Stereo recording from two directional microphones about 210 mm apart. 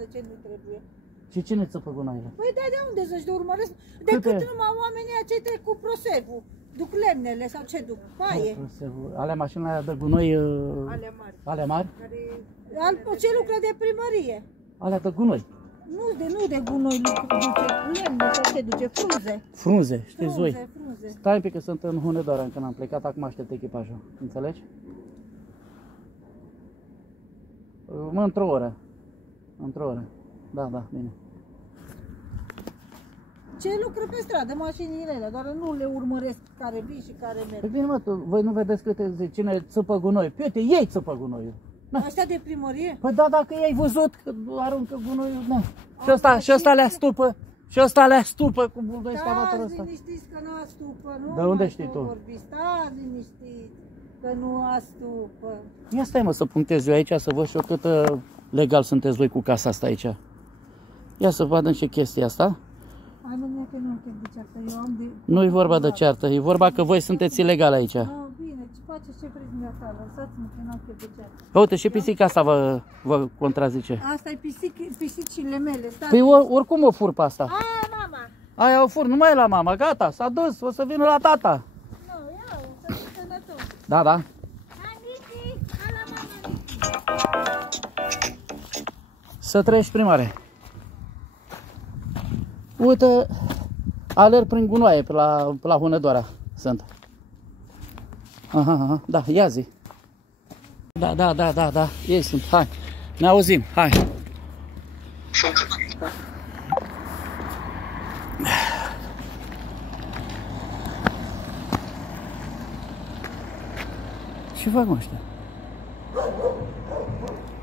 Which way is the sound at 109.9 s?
35° right (ahead or behind).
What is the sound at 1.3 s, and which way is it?
Speech, 15° right (ahead or behind).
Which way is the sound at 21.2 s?
10° right (ahead or behind).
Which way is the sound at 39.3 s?
20° right (ahead or behind).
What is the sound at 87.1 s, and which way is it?
Music, 5° right (ahead or behind).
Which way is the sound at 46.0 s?
10° right (ahead or behind).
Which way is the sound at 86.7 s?
30° left (ahead or behind).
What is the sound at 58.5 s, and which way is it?
Speech, 20° right (ahead or behind).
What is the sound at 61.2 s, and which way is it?
Speech, 20° right (ahead or behind).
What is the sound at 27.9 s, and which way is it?
Speech, 10° right (ahead or behind).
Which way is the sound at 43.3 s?
5° left (ahead or behind).